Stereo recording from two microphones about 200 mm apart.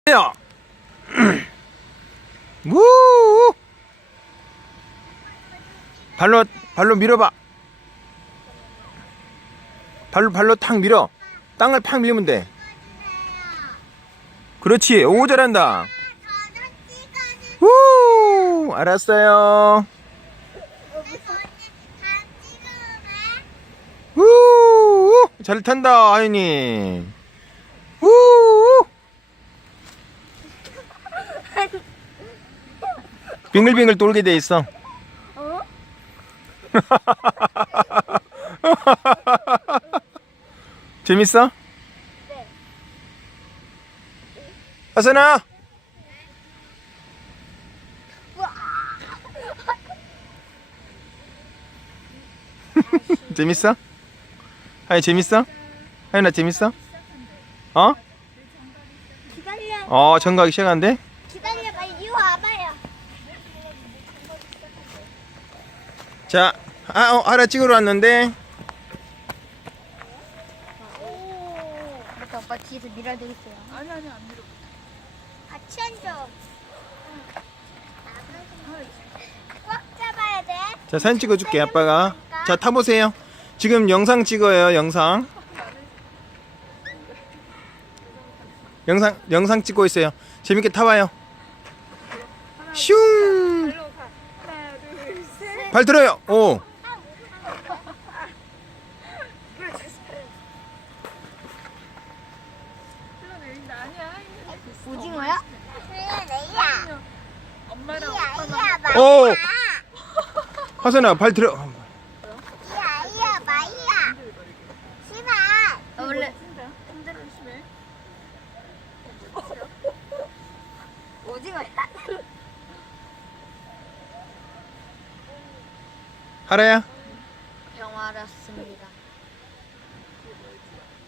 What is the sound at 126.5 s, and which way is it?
Speech, centre (ahead or behind).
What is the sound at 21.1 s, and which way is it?
Children playing, 55° right (ahead or behind).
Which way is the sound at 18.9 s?
20° right (ahead or behind).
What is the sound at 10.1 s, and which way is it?
Speech, 15° right (ahead or behind).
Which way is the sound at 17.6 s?
10° right (ahead or behind).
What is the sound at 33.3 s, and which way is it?
A man's voice, centre (ahead or behind).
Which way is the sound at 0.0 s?
10° right (ahead or behind).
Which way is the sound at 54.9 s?
Centre (ahead or behind).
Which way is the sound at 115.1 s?
10° right (ahead or behind).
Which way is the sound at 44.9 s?
5° right (ahead or behind).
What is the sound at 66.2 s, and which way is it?
Speech, centre (ahead or behind).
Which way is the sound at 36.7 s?
10° right (ahead or behind).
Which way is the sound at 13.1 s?
55° right (ahead or behind).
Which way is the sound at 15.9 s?
55° right (ahead or behind).